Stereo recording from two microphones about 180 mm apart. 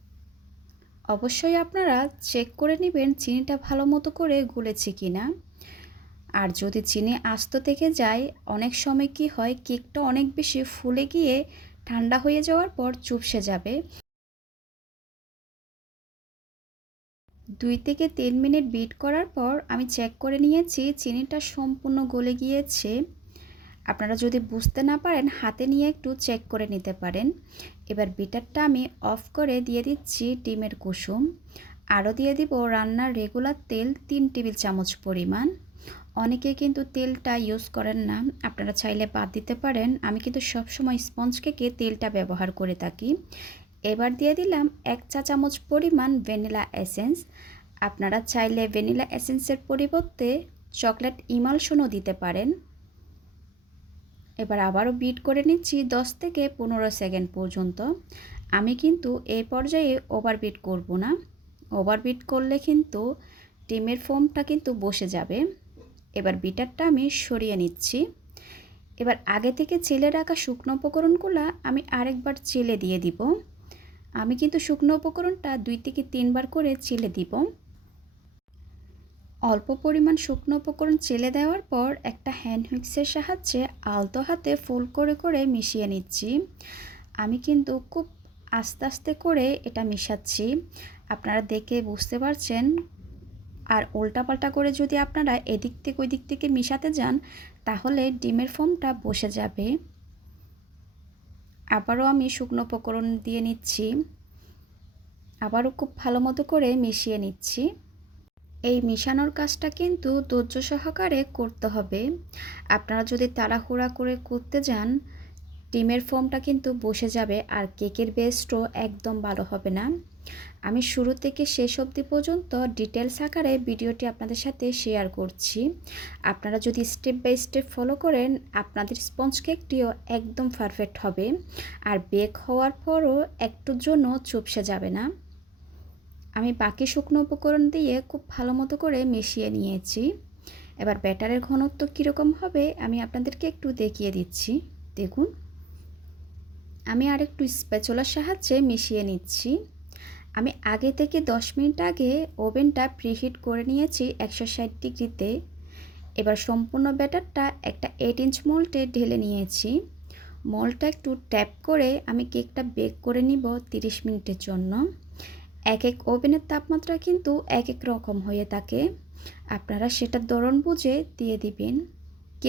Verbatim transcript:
অবশ্যই আপনারা চেক করে নেবেন চিনিটা ভালো মতো করে গলেছে কিনা। আর যদি চিনি আস্ত থেকে যায়, অনেক সময় কি হয় কেকটা অনেক বেশি ফুলে গিয়ে ঠান্ডা হয়ে যাওয়ার পর চুপসে যাবে। দুই থেকে তিন মিনিট বিট করার পর আমি চেক করে নিয়েছি চিনিটা সম্পূর্ণ গলে গিয়েছে। আপনারা যদি বুঝতে না পারেন হাতে নিয়ে একটু চেক করে নিতে পারেন। এবার বিটারটা আমি অফ করে দিয়ে দিচ্ছি ডিমের কুসুম, আরও দিয়ে দিব রান্নার রেগুলার তেল তিন টেবিল চামচ পরিমাণ। অনেকে কিন্তু তেলটা ইউজ করেন না, আপনারা চাইলে বাদ দিতে পারেন। আমি কিন্তু সবসময় স্পঞ্জ কেকে তেলটা ব্যবহার করে থাকি। এবার দিয়ে দিলাম এক চা চামচ পরিমাণ ভ্যানিলা এসেন্স। আপনারা চাইলে ভ্যানিলা এসেন্সের পরিবর্তে চকলেট ইমালশনও দিতে পারেন। এবার আবারও বিট করে নিচ্ছি দশ থেকে পনেরো সেকেন্ড পর্যন্ত। আমি কিন্তু এই পর্যায়ে ওভার বিট করব না, ওভার বিট করলে কিন্তু ডিমের ফোমটা কিন্তু বসে যাবে। এবার বিটারটা আমি সরিয়ে নিচ্ছি। এবার আগে থেকে চেলে রাখা শুকনো উপকরণগুলো আমি আরেকবার চেলে দিয়ে দিব। আমি কিন্তু শুকনো উপকরণটা দুই থেকে তিনবার করে চেলে দিব। অল্প পরিমাণ শুকনো উপকরণ চেলে দেওয়ার পর একটা হ্যান্ড হুইক্সের সাহায্যে আলতো হাতে ফোল্ড করে করে মিশিয়ে নিচ্ছি। আমি কিন্তু খুব আস্তে আস্তে করে এটা মিশাচ্ছি, আপনারা দেখে বুঝতে পারছেন। আর উল্টাপাল্টা করে যদি আপনারা এদিক থেকে ওই দিক থেকে মিশাতে যান তাহলে ডিমের ফোমটা বসে যাবে। আবারও আমি শুকনো উপকরণ দিয়ে নিচ্ছি, আবারও খুব ভালো মতো করে মিশিয়ে নিচ্ছি। এই মিশানোর কাজটা কিন্তু ধৈর্য সহকারে করতে হবে। আপনারা যদি তাড়াহুড়া করে করতে যান ডিমের ফোমটা কিন্তু বসে যাবে আর কেকের বেসটাও একদম ভালো হবে না। আমি শুরু থেকে শেষ অবধি পর্যন্ত ডিটেলস আকারে ভিডিওটি আপনাদের সাথে শেয়ার করছি। আপনারা যদি স্টেপ বাই স্টেপ ফলো করেন আপনাদের স্পঞ্জ কেকটিও একদম পারফেক্ট হবে আর বেক হওয়ার পরও একটুর জন্য চুপসে যাবে না। আমি বাকি শুকনো উপকরণ দিয়ে খুব ভালো মতো করে মিশিয়ে নিয়েছি। এবার ব্যাটারের ঘনত্ব কীরকম হবে আমি আপনাদেরকে একটু দেখিয়ে দিচ্ছি। দেখুন আমি আরেকটু স্প্যাচুলার সাহায্যে মিশিয়ে নিচ্ছি। আমি আগে থেকে দশ মিনিট আগে ওভেনটা প্রিহিট করে নিয়েছি একশো ষাট ডিগ্রিতে। এবার সম্পূর্ণ ব্যাটারটা একটা এইট ইঞ্চ মোল্ডে ঢেলে নিয়েছি। মোল্ডটা একটু ট্যাপ করে আমি কেকটা বেক করে নিব তিরিশ মিনিটের জন্য। এক এক ওভেনের তাপমাত্রা কিন্তু এক এক রকম হয়ে থাকে, আপনারা সেটা ধরন বুঝে দিয়ে দিবেন।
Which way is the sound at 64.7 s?
55° right (ahead or behind).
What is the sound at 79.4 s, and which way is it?
A woman's voice, 55° right (ahead or behind).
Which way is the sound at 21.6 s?
55° right (ahead or behind).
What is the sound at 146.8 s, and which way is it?
A woman's voice, 60° right (ahead or behind).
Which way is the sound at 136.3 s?
60° right (ahead or behind).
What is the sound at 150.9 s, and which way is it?
Speech, 60° right (ahead or behind).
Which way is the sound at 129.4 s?
60° right (ahead or behind).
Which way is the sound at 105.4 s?
55° right (ahead or behind).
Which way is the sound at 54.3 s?
55° right (ahead or behind).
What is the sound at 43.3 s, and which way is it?
A woman's voice, 60° right (ahead or behind).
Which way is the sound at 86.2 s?
55° right (ahead or behind).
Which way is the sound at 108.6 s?
60° right (ahead or behind).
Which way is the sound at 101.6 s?
55° right (ahead or behind).